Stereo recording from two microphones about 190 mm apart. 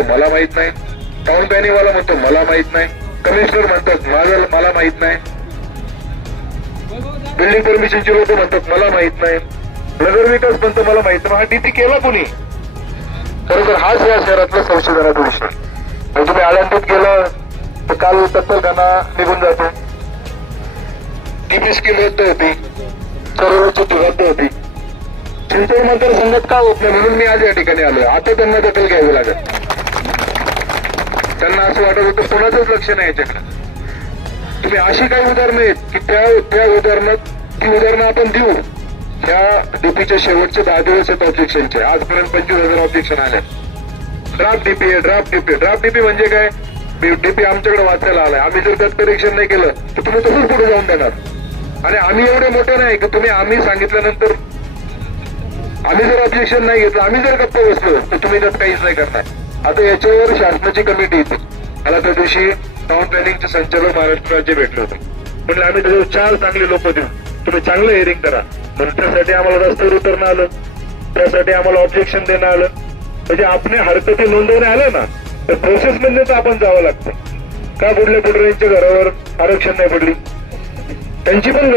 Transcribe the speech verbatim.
मला माहित नाही, टाउन प्लॅनिंगवाला म्हणतो मला माहित नाही, कमिशनर म्हणतात माझं मला माहित नाही, बिल्डिंग परमिशनचे लोक म्हणतात मला माहित नाही, नगर विकास म्हणतो मला माहित नाही. हा डीपी केला कोणी? खरोखर हाच या शहरातला संशोधनाचा विषय. आणि तुम्ही आळंदीत गेलं तर काल कत्तलखाना निघून जातो, डीपी स्कीम रद्द होती, करोडोची रद्द होती. चिंचवड मतदारसंघात का होत नाही म्हणून मी आज या ठिकाणी आलोय. आता त्यांना दखल घ्यावी लागेल. त्यांना असं वाटत होतं कोणाचंच लक्ष नाही याच्याकडे. तुम्ही अशी काही उदाहरणं आहेत की त्या त्या उदाहरणात ती उदाहरणं आपण देऊ. ह्या डीपीच्या शेवटचे दहा दिवस आहेत ऑब्जेक्शनचे. आजपर्यंत पंचवीस हजार ऑब्जेक्शन आले. ड्राफ्ट डीपी आहे, ड्राफ्ट डीपी. ड्राफ्ट डीपी म्हणजे काय? डीपी आमच्याकडे वाचायला आलाय. आम्ही जर त्यात करेक्शन नाही केलं तर तुम्ही तसंच पुढे जाऊन देणार. आणि आम्ही एवढे मोठे नाही की तुम्ही आम्ही सांगितल्यानंतर आम्ही जर ऑब्जेक्शन नाही घेतलं, आम्ही जर गप्प बसलो तर तुम्ही त्यात काहीच नाही करणार. आता याच्यावर शासनाची कमिटी येते. मला त्या दिवशी टाउन प्लॅनिंगचे संचालक महाराष्ट्र राज्य भेटले होते. म्हणजे आम्ही त्याच्यावर चार चांगले लोक देऊ, तुम्ही चांगलं हिअरिंग करा. म्हणून त्यासाठी आम्हाला रस्त्यावर उतरणं आलं, त्यासाठी आम्हाला ऑब्जेक्शन देणं आलं. म्हणजे आपले हरकती नोंदवणे आलं ना तर प्रोसेसमध्ये तर आपण जावं लागतं. का बुडल्या बुडऱ्यांच्या घरावर आरक्षण नाही पडली? त्यांची पण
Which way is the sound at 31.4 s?
65° left (ahead or behind).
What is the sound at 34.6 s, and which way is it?
Speech, 60° left (ahead or behind).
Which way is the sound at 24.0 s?
45° right (ahead or behind).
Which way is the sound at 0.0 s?
65° left (ahead or behind).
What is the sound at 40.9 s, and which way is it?
A man's voice, 65° left (ahead or behind).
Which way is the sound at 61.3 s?
65° left (ahead or behind).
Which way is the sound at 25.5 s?
65° right (ahead or behind).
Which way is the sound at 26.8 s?
60° left (ahead or behind).